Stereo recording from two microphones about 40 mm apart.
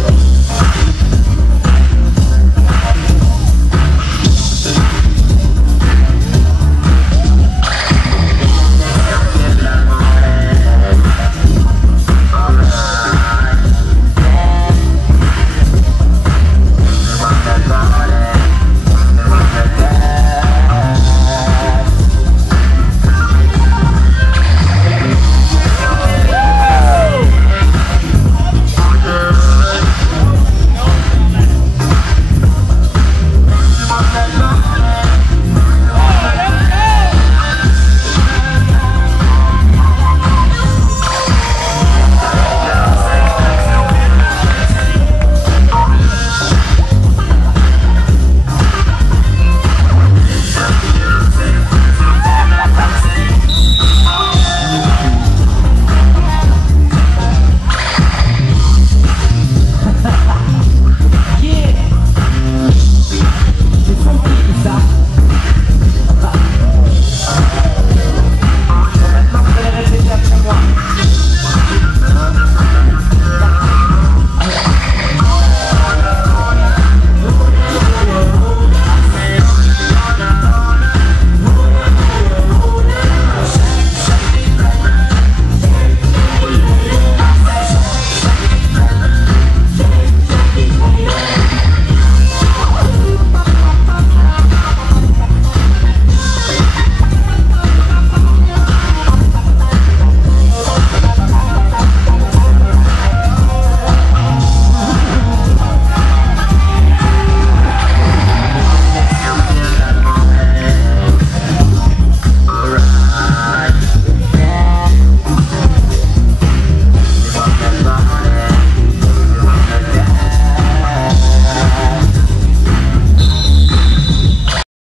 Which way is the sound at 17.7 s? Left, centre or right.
Right.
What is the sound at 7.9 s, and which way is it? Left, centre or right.
Music, right.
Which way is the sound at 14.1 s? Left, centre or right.
Right.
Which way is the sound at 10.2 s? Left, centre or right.
Centre.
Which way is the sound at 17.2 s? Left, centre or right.
Centre.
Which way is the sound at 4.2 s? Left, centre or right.
Right.